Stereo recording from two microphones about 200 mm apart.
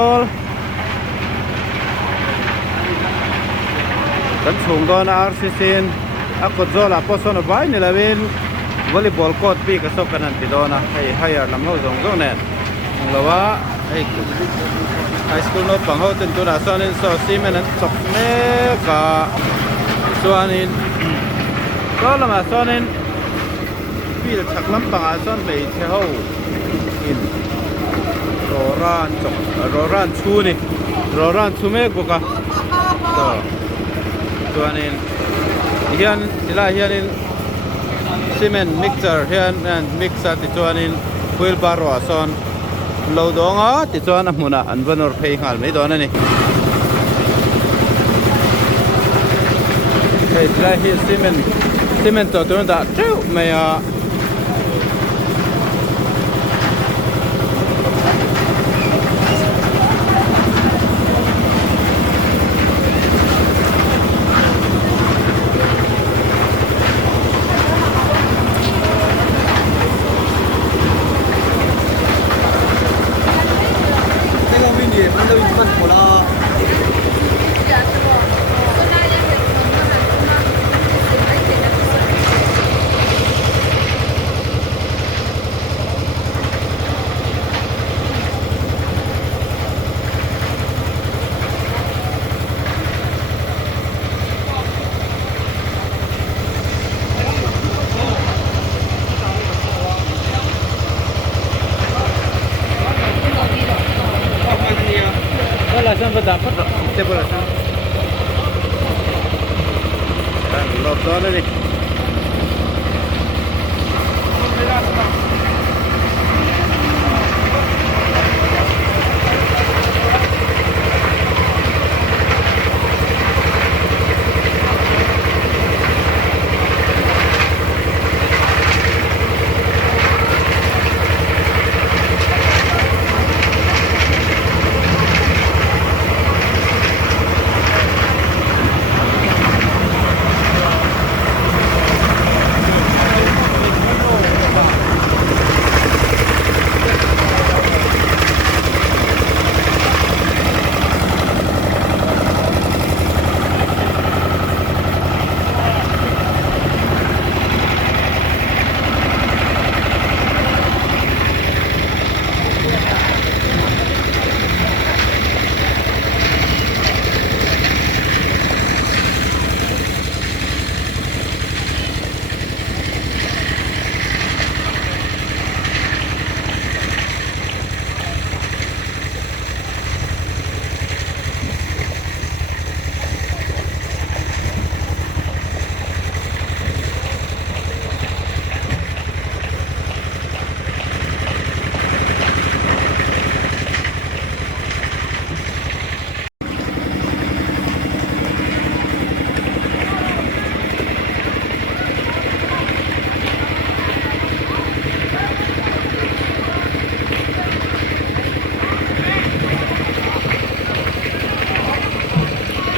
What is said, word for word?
kan chung don R C C akot zola poson vai ni lawin volleyball court pi ka sok kanan ti dona hai higher lam ho zong zong nen lawa ai high school no pang ho ten tu na sanin so simen an chok me ka chuanin ko lama sanin pi chak lam pang a son bei the ho in roran chok roran chu ni roran chu me ko ka to chuanin hian tila hianin cement mixer hian and mixer ti chuanin wheelbarrow son lo donga ti chuan a hmuna an vanor phei ngal mai don ani hei tila hi cement cement to turn da chu mai a dapat kita boleh kan dan lob dona ni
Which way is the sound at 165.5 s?
65° left (ahead or behind).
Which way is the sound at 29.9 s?
5° left (ahead or behind).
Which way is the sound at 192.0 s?
60° left (ahead or behind).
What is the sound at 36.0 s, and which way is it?
Speech, 5° left (ahead or behind).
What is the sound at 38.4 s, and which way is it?
Speech, centre (ahead or behind).